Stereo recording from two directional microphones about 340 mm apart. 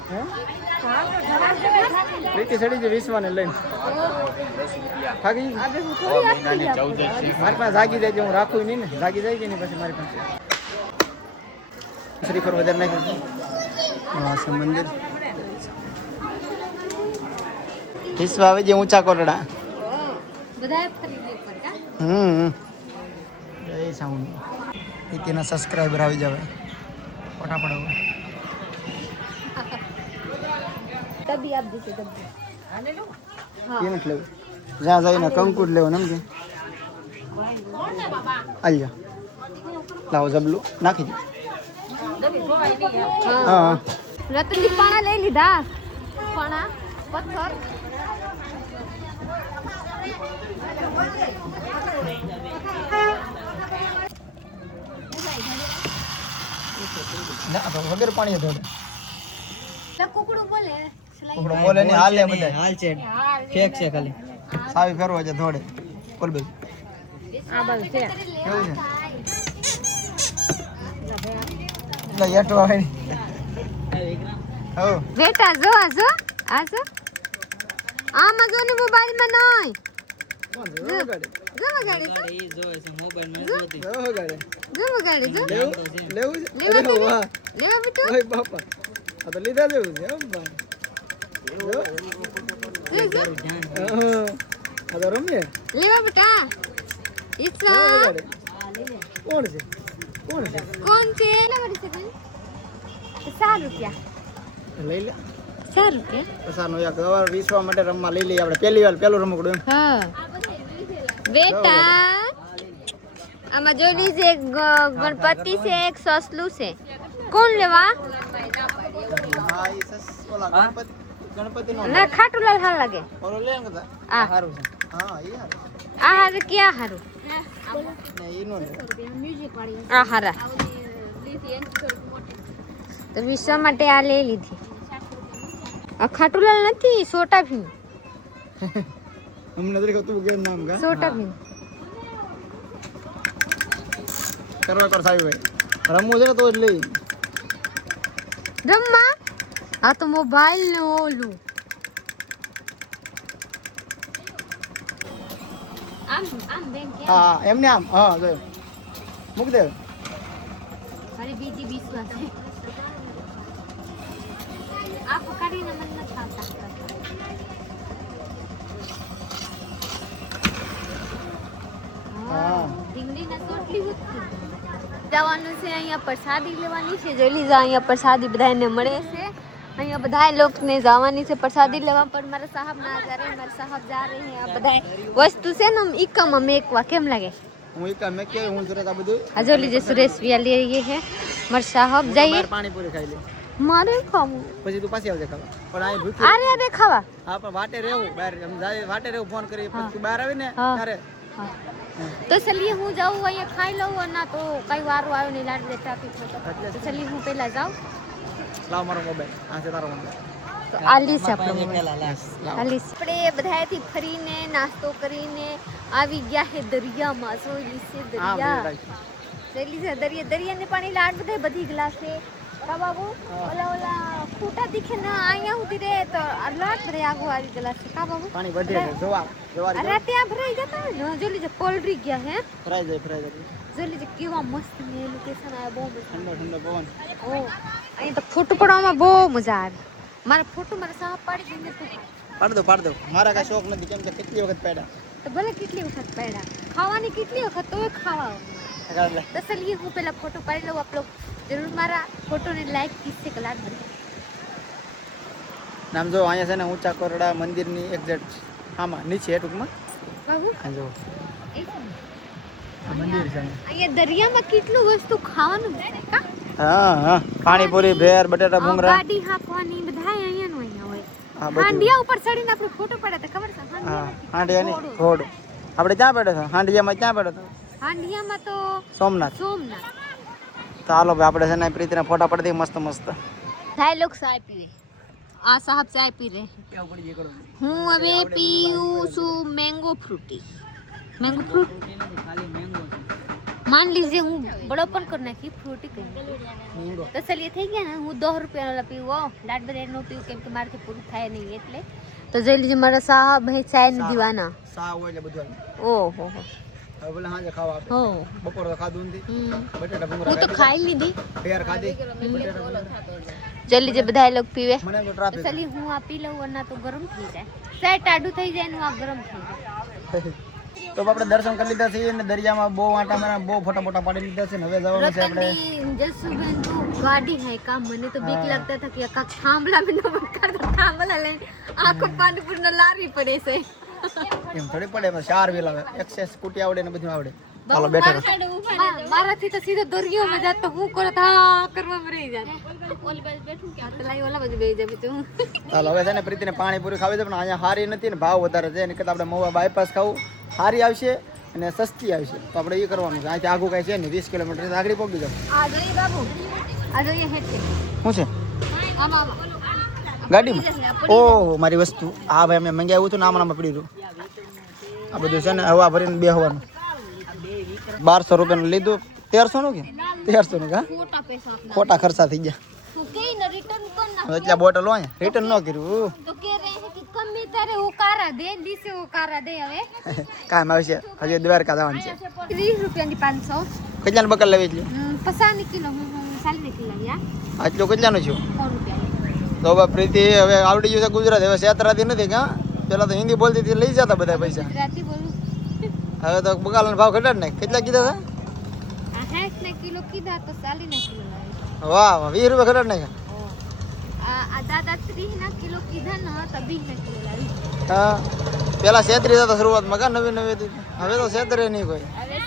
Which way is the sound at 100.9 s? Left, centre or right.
Centre.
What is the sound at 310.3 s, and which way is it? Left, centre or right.
A woman's voice, centre.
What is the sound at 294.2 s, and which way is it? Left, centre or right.
A woman's voice, right.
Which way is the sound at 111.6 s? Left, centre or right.
Centre.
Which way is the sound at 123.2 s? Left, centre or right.
Centre.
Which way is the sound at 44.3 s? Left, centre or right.
Centre.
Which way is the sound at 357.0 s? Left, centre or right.
Centre.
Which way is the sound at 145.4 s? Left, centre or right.
Centre.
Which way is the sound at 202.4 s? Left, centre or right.
Centre.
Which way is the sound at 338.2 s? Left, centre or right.
Centre.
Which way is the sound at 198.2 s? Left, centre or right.
Centre.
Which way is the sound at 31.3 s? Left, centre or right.
Centre.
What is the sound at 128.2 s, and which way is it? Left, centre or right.
Speech, centre.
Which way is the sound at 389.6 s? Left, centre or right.
Centre.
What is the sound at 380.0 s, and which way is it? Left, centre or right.
Speech, centre.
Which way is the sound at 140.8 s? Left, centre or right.
Centre.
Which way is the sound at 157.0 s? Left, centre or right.
Left.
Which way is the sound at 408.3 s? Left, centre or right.
Centre.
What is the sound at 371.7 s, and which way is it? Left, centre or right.
Speech, centre.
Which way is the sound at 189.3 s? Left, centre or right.
Centre.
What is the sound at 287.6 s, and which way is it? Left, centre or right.
Child singing, centre.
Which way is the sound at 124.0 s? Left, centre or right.
Centre.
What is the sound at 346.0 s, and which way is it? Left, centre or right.
A man's voice, centre.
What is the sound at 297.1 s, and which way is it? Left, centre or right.
Speech, centre.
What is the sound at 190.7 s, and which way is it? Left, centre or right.
Speech, centre.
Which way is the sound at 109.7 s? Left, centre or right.
Centre.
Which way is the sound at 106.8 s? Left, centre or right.
Centre.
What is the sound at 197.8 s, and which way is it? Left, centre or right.
Speech, centre.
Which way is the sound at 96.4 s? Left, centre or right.
Right.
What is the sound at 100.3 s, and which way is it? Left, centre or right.
Speech, right.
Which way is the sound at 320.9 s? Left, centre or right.
Centre.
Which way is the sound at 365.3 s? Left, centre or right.
Centre.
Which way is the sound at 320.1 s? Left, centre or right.
Centre.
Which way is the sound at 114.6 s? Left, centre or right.
Centre.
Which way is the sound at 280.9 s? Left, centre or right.
Centre.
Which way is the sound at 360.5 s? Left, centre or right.
Right.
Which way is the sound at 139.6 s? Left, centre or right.
Right.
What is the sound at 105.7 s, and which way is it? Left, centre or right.
Speech, centre.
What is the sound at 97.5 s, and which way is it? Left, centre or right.
Speech, centre.